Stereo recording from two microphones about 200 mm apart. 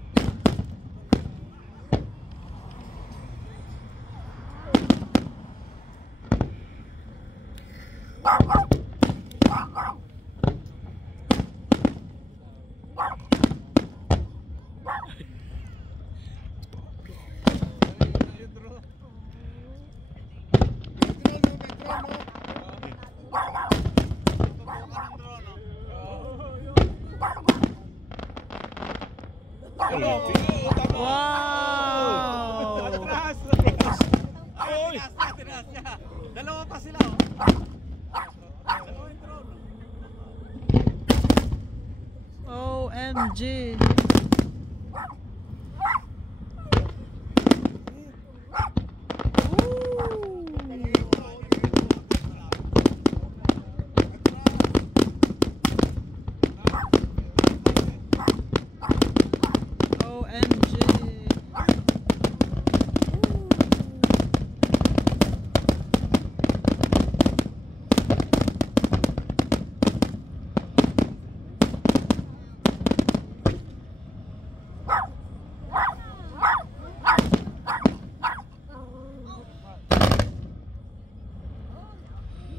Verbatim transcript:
Wow! Atras! Atras! Atras! Dalawa pa sila, oh. Dalawa yung drone. O M G!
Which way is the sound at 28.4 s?
5° left (ahead or behind).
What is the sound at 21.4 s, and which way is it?
Fireworks, 15° left (ahead or behind).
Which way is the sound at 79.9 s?
10° left (ahead or behind).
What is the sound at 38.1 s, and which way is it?
Bow-wow, 15° right (ahead or behind).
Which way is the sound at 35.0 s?
10° right (ahead or behind).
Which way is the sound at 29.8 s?
10° right (ahead or behind).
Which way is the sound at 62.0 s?
15° left (ahead or behind).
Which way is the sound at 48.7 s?
5° left (ahead or behind).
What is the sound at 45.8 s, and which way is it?
Dog, 15° right (ahead or behind).